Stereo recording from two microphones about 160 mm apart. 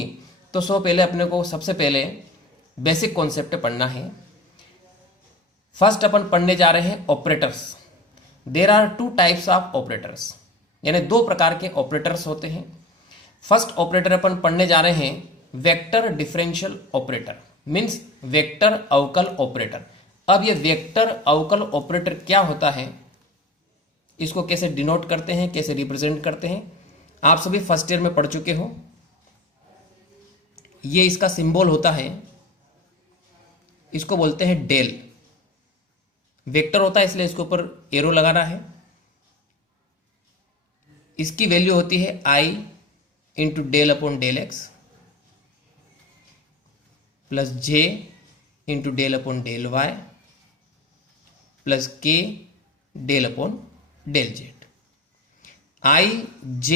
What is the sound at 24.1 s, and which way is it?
A man's voice, 45° left (ahead or behind).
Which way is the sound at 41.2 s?
55° left (ahead or behind).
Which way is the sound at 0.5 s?
30° left (ahead or behind).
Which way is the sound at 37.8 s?
50° left (ahead or behind).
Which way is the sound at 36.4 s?
50° left (ahead or behind).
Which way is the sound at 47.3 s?
60° left (ahead or behind).